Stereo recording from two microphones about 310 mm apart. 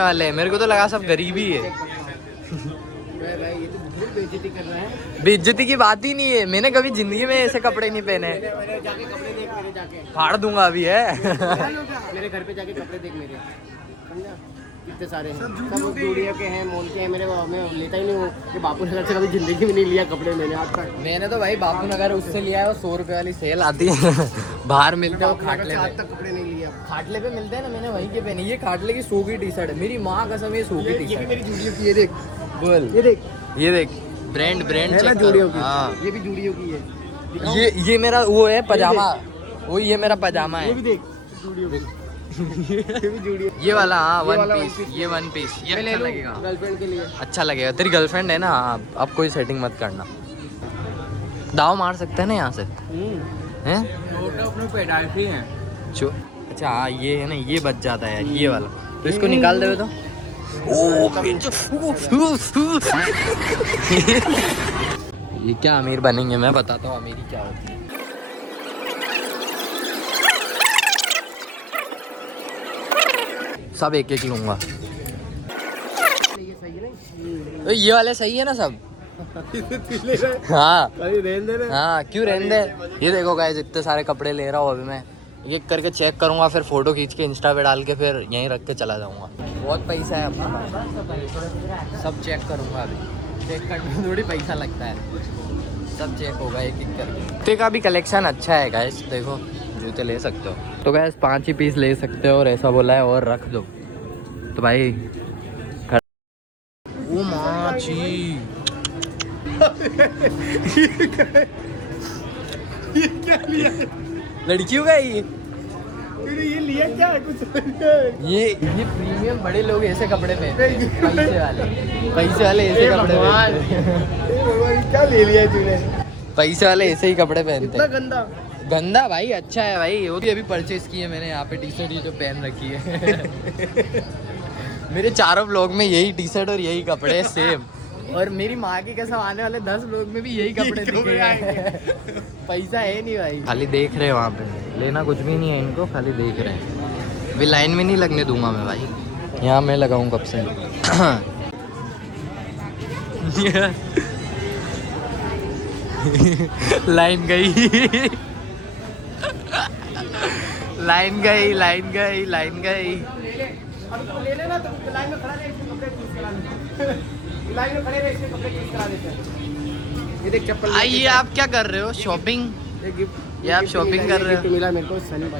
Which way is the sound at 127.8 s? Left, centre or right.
Right.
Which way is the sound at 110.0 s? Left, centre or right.
Right.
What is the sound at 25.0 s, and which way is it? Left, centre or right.
A man's voice, right.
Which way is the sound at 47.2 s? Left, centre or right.
Centre.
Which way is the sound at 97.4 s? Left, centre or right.
Centre.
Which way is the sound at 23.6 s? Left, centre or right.
Centre.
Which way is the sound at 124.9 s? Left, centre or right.
Centre.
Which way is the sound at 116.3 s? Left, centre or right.
Right.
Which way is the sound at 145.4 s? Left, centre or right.
Centre.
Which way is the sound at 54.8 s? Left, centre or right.
Centre.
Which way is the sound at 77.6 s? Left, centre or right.
Centre.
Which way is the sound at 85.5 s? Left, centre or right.
Right.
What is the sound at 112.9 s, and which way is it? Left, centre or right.
A man's voice, right.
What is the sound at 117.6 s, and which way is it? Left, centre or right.
A man's voice, right.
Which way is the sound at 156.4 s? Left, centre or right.
Centre.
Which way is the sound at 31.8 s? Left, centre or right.
Right.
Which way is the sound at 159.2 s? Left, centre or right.
Centre.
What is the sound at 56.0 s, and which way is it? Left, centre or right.
Speech, centre.